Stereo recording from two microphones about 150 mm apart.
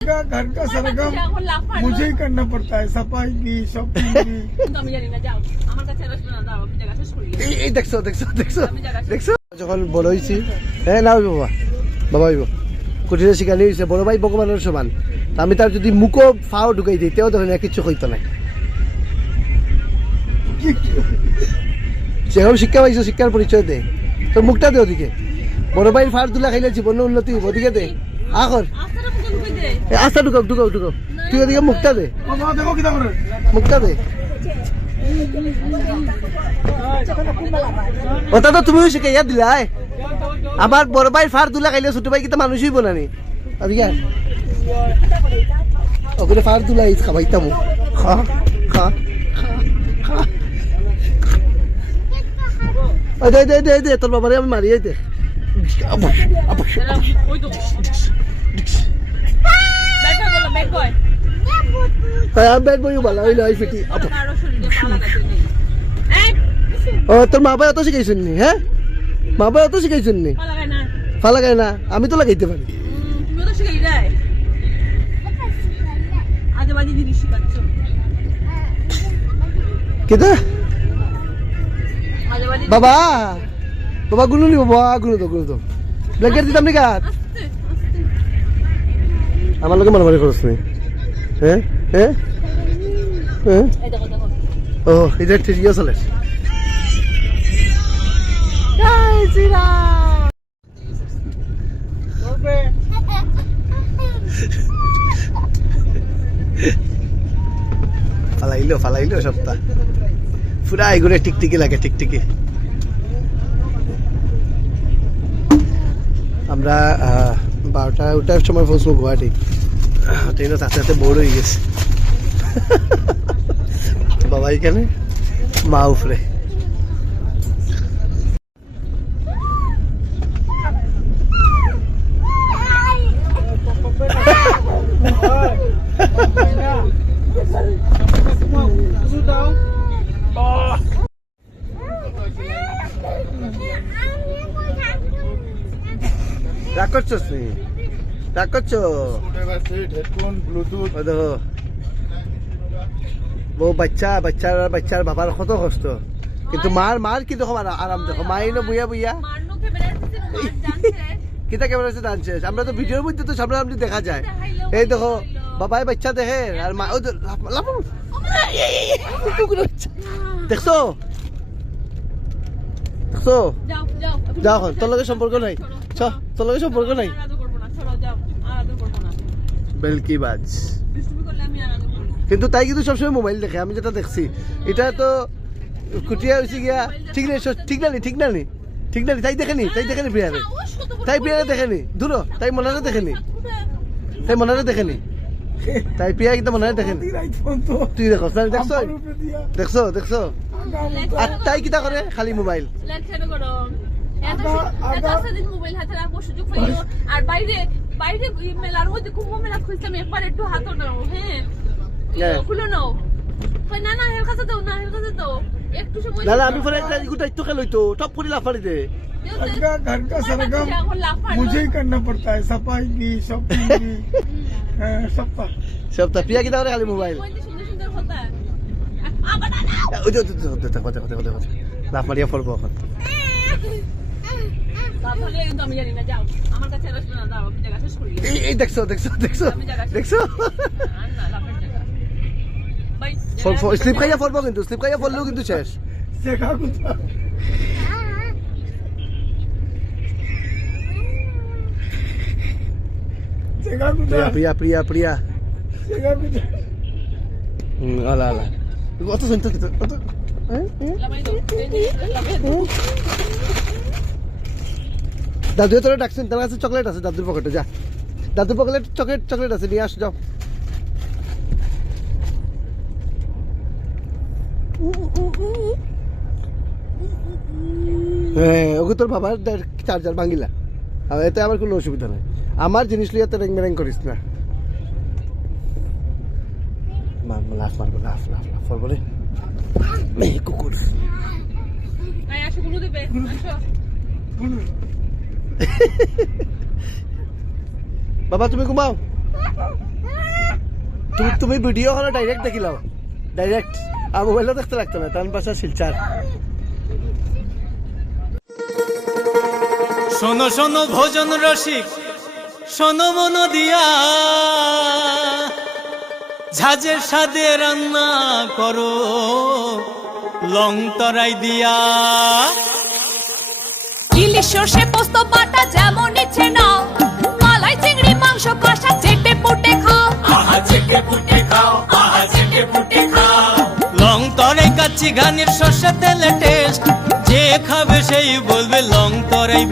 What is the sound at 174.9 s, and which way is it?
Speech, centre (ahead or behind).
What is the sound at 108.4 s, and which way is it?
Speech, 5° left (ahead or behind).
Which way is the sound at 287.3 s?
25° left (ahead or behind).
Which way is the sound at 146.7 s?
Centre (ahead or behind).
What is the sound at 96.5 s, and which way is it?
Music, 5° left (ahead or behind).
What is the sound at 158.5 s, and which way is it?
Speech, 5° right (ahead or behind).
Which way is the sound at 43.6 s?
30° right (ahead or behind).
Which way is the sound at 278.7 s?
35° left (ahead or behind).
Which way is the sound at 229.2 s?
10° left (ahead or behind).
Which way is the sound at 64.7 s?
20° right (ahead or behind).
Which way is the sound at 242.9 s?
Centre (ahead or behind).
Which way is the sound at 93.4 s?
10° left (ahead or behind).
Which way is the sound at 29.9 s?
10° right (ahead or behind).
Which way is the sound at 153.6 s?
10° left (ahead or behind).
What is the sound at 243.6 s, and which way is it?
Speech, centre (ahead or behind).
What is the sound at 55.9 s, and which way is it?
Music, 20° right (ahead or behind).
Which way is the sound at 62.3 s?
10° right (ahead or behind).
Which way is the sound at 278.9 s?
Centre (ahead or behind).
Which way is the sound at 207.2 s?
25° left (ahead or behind).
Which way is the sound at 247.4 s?
25° right (ahead or behind).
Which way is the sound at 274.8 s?
20° left (ahead or behind).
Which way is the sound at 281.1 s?
25° left (ahead or behind).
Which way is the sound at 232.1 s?
5° left (ahead or behind).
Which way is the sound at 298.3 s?
5° left (ahead or behind).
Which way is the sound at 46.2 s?
35° right (ahead or behind).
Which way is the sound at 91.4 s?
10° right (ahead or behind).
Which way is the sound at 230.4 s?
25° left (ahead or behind).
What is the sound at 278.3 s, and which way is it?
Speech, 55° left (ahead or behind).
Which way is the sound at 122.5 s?
10° right (ahead or behind).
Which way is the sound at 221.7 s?
20° left (ahead or behind).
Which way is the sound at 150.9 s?
Centre (ahead or behind).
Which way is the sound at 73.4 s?
Centre (ahead or behind).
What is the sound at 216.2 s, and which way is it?
Speech, 10° right (ahead or behind).